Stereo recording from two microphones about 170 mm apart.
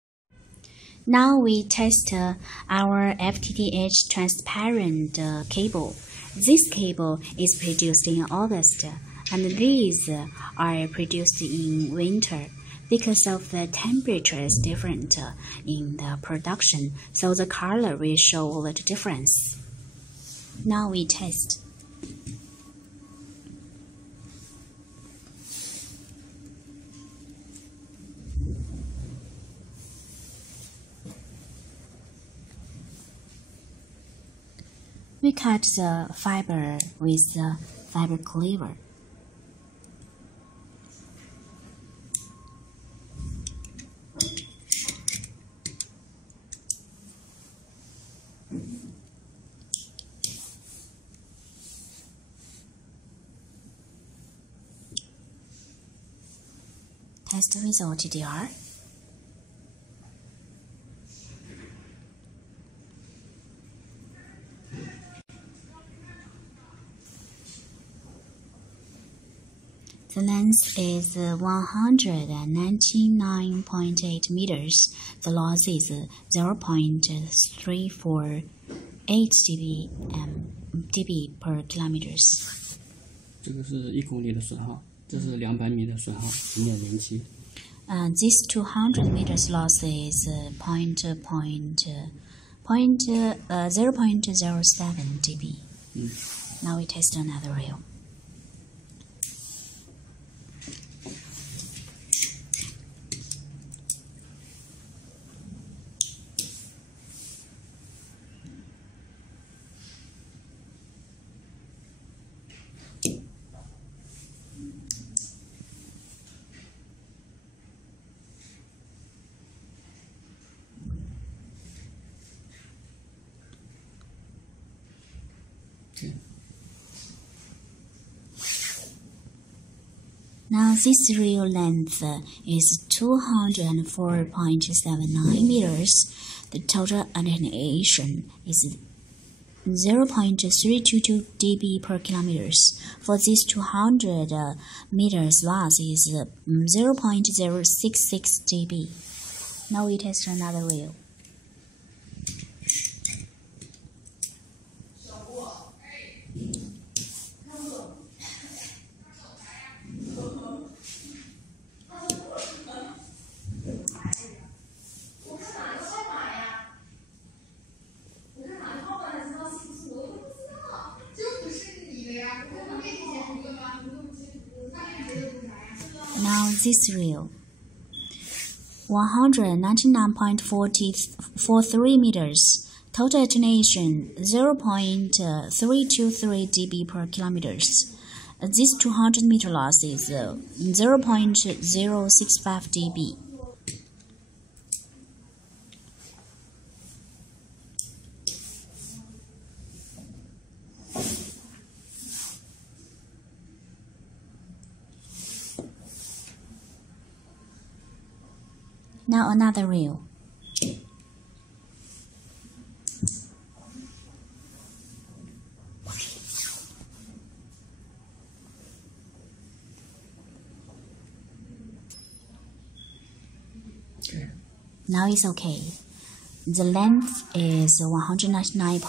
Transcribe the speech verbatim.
Now we test our F T T H transparent cable. This cable is produced in August, and these are produced in winter. Because of the temperature is different in the production, so the color will show a little difference. Now we test. We cut the fiber with the fiber cleaver. Test with O T D R. The length is one hundred ninety-nine point eight meters. The loss is zero point three four eight dB per kilometers. 这个是一公里的损耗，这是两百米的损耗，零点零七。Uh, this two hundred meters loss is uh, point point point uh, zero point zero seven dB. Mm. Now we test another rail. Now this rail length is two hundred four point seven nine meters. The total attenuation is zero point three two two dB per kilometers. For this two hundred uh, meters loss is uh, zero point zero six six dB. Now we test another rail. Now this rail, one hundred ninety-nine point four three meters, total attenuation zero point three two three dB per kilometers. This two hundred meter loss is uh, zero point zero six five dB. Now another rail. Okay. Now it's okay. The length is one hundred ninety-nine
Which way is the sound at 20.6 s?
5° left (ahead or behind).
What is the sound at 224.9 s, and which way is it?
A woman's voice, 5° right (ahead or behind).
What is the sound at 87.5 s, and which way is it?
A woman's voice, centre (ahead or behind).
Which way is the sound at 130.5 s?
5° right (ahead or behind).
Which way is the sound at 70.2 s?
5° left (ahead or behind).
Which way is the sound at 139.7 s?
Centre (ahead or behind).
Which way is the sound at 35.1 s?
5° right (ahead or behind).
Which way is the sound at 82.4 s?
25° left (ahead or behind).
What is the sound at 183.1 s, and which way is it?
Speech, centre (ahead or behind).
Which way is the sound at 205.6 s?
30° left (ahead or behind).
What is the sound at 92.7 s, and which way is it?
A woman's voice, centre (ahead or behind).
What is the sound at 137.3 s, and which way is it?
Speech, centre (ahead or behind).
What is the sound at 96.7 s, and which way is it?
A woman's voice, centre (ahead or behind).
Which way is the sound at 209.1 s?
5° right (ahead or behind).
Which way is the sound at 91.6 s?
Centre (ahead or behind).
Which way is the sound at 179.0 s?
Centre (ahead or behind).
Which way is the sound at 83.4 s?
40° right (ahead or behind).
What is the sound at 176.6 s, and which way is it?
Speech, centre (ahead or behind).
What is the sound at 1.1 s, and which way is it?
A woman's voice, 5° left (ahead or behind).